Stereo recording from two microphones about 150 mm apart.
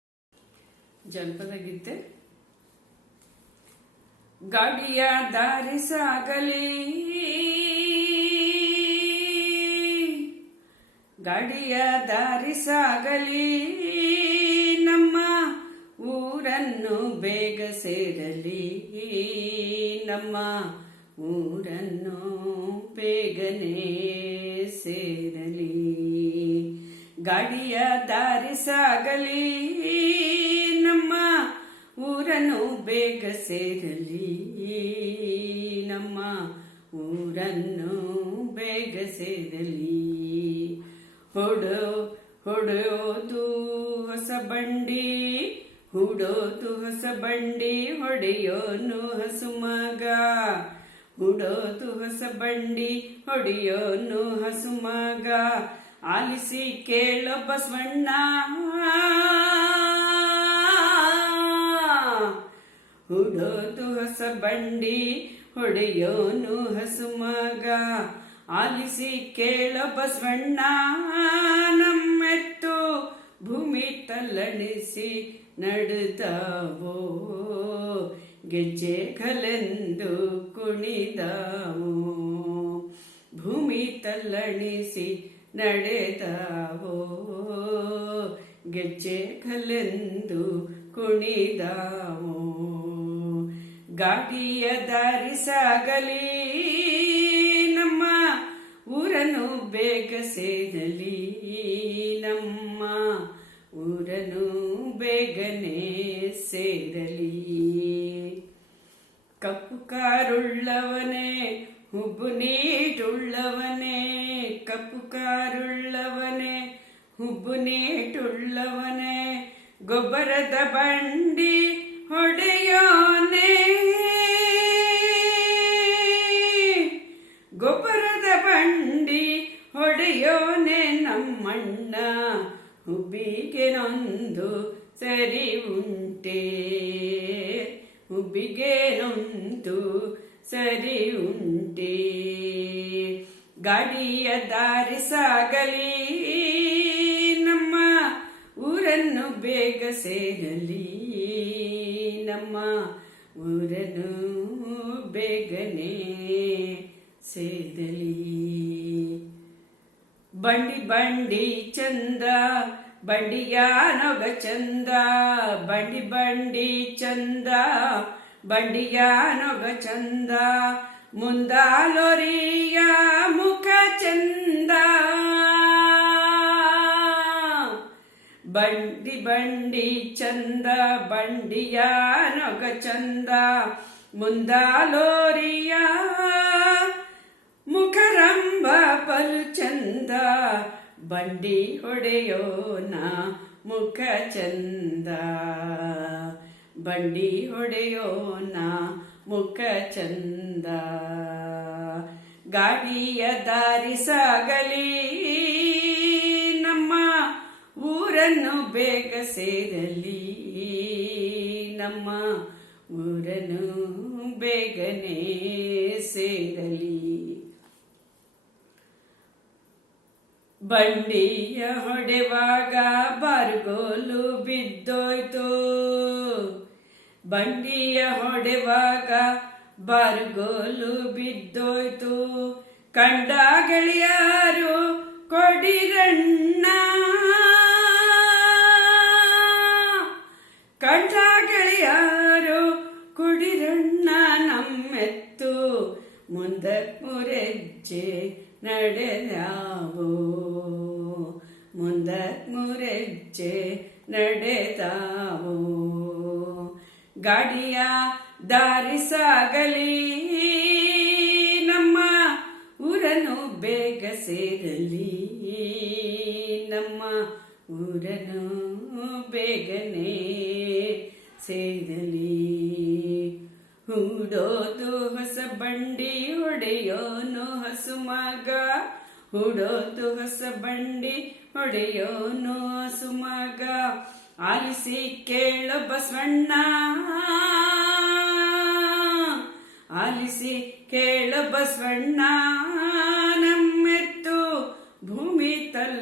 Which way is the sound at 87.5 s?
15° right (ahead or behind).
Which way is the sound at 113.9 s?
15° right (ahead or behind).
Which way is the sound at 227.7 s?
15° right (ahead or behind).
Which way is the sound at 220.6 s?
15° right (ahead or behind).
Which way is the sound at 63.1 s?
15° right (ahead or behind).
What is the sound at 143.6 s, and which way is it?
Speech, 15° right (ahead or behind).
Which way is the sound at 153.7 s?
15° right (ahead or behind).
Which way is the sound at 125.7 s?
15° right (ahead or behind).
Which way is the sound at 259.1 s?
15° right (ahead or behind).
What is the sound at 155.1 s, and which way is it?
Mantra, 15° right (ahead or behind).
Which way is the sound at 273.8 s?
15° right (ahead or behind).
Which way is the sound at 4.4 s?
15° right (ahead or behind).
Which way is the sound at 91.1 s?
15° right (ahead or behind).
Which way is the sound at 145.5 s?
15° right (ahead or behind).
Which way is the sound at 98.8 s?
15° right (ahead or behind).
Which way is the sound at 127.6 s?
15° right (ahead or behind).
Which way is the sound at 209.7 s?
15° right (ahead or behind).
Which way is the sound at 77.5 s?
15° right (ahead or behind).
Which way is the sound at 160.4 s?
15° right (ahead or behind).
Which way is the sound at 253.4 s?
15° right (ahead or behind).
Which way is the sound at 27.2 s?
15° right (ahead or behind).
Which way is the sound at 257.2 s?
15° right (ahead or behind).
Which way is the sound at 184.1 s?
15° right (ahead or behind).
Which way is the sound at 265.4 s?
15° right (ahead or behind).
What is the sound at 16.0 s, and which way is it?
Music, 15° right (ahead or behind).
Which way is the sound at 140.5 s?
15° right (ahead or behind).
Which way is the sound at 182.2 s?
10° right (ahead or behind).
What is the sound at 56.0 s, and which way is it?
Speech, 15° right (ahead or behind).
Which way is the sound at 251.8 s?
15° right (ahead or behind).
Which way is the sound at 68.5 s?
15° right (ahead or behind).